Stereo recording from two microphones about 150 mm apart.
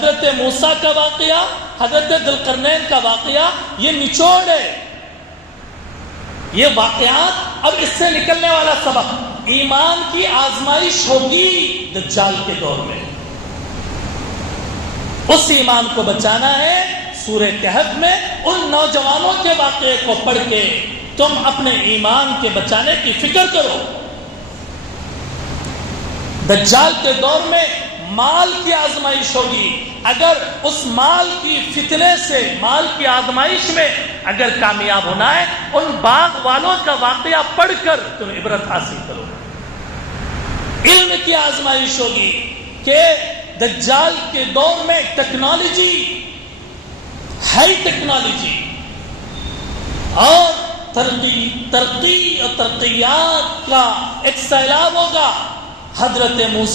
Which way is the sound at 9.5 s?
25° right (ahead or behind).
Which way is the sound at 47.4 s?
25° right (ahead or behind).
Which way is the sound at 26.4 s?
20° right (ahead or behind).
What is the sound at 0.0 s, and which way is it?
A man's voice, 35° right (ahead or behind).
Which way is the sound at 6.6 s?
25° right (ahead or behind).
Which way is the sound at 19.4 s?
30° right (ahead or behind).